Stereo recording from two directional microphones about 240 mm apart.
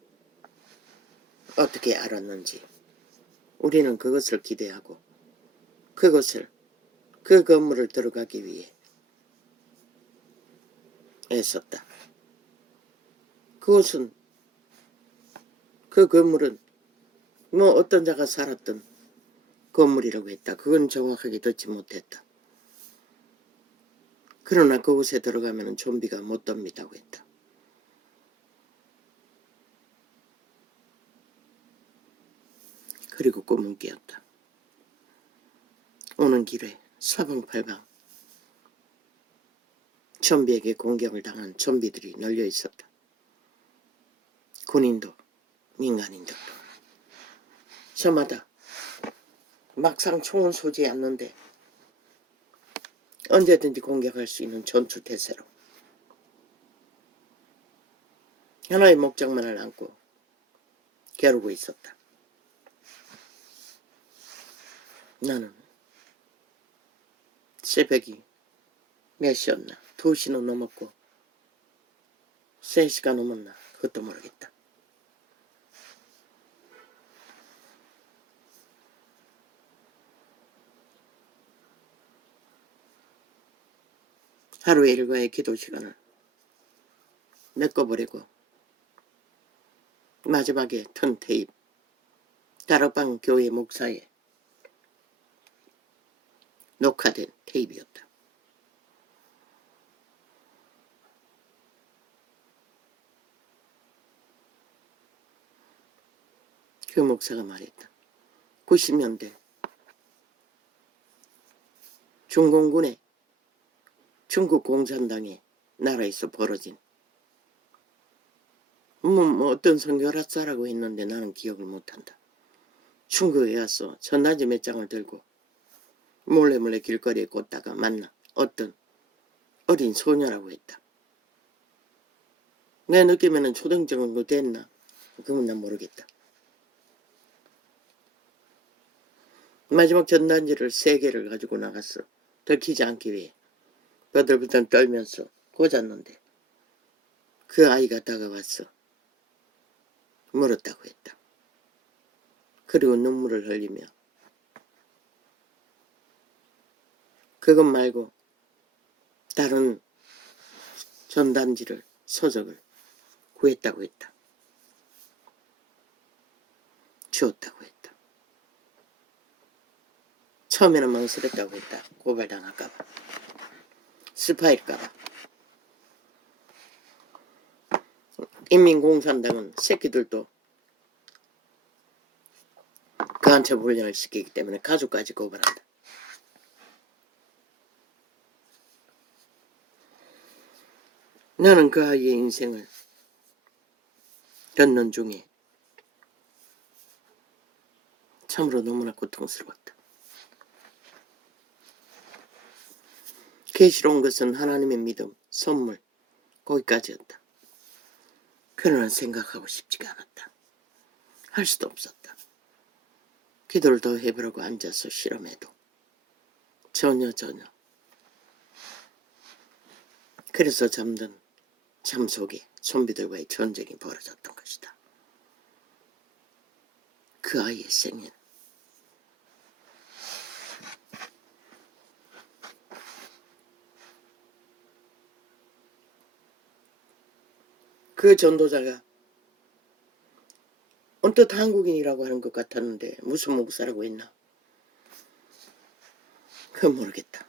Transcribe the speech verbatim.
어떻게 알았는지 우리는 그것을 기대하고 그것을 그 건물을 들어가기 위해 애썼다. 그것은 그 건물은 뭐 어떤 자가 살았던 건물이라고 했다. 그건 정확하게 듣지 못했다. 그러나 그곳에 들어가면 좀비가 못 돕니다고 했다. 그리고 꿈은 깨었다. 오는 길에 사방팔방 좀비에게 공격을 당한 좀비들이 널려 있었다. 군인도 민간인들도 저마다 막상 총은 쏘지 않는데 언제든지 공격할 수 있는 전투태세로 하나의 목적만을 안고 겨루고 있었다. 나는 새벽이 몇 시였나? 두 시는 넘었고 세 시가 넘었나? 그것도 모르겠다. 하루 일과의 기도 시간을 메꿔버리고 마지막에 턴 테이프 다락방 교회 목사의 녹화된 테이프였다. 그 목사가 말했다. 구십 년대 중공군의 중국 공산당의 나라에서 벌어진 뭐, 뭐 어떤 선교라사라고 했는데 나는 기억을 못한다. 중국에 와서 전단지 몇 장을 들고 몰래 몰래 길거리에 걷다가 만나 어떤 어린 소녀라고 했다. 내 느낌에는 초등 정도 됐나? 그건 난 모르겠다. 마지막 전단지를 세 개를 가지고 나갔어. 들키지 않기 위해 버들버들 떨면서 꽂았는데 그 아이가 다가왔어. 물었다고 했다. 그리고 눈물을 흘리며 그것 말고 다른 전단지를 서적을 구했다고 했다. 주었다고 했다. 처음에는 망설였다고 했다. 고발당할까봐. 스파일까봐. 인민공산당은 새끼들도 간첩 훈련을 시키기 때문에 가족까지 고발한다. 나는 그 아이의 인생을 듣는 중에 참으로 너무나 고통스러웠다. 계시로운 것은 하나님의 믿음, 선물, 거기까지였다. 그러나 생각하고 싶지가 않았다. 할 수도 없었다. 기도를 더 해보라고 앉아서 실험해도 전혀 전혀. 그래서 잠든 잠 속에 좀비들과의 전쟁이 벌어졌던 것이다. 그 아이의 생일. 그 전도자가 언뜻 한국인이라고 하는 것 같았는데 무슨 목사라고 했나? 그건 모르겠다.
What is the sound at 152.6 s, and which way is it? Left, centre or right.
A man's voice, right.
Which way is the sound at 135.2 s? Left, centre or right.
Right.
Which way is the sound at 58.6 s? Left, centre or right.
Right.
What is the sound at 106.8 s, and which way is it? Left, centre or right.
Speech, right.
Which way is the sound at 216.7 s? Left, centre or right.
Right.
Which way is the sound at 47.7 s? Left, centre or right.
Right.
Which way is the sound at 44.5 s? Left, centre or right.
Right.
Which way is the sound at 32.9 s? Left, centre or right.
Right.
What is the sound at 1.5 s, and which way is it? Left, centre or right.
Speech, right.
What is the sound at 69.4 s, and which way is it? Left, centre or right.
Speech, right.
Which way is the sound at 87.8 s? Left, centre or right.
Right.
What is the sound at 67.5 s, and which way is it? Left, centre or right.
Speech, right.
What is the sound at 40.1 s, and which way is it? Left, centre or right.
Speech, right.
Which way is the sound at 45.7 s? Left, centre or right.
Right.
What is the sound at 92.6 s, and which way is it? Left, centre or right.
Speech, right.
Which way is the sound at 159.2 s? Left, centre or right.
Right.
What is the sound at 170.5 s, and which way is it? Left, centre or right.
Speech, right.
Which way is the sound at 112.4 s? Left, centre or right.
Right.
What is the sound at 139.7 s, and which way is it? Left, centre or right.
A man's voice, right.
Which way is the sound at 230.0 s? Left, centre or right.
Right.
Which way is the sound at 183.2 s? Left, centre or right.
Right.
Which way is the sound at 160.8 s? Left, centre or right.
Right.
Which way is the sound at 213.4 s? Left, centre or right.
Right.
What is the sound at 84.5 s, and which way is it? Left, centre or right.
Speech, right.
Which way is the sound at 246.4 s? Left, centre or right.
Right.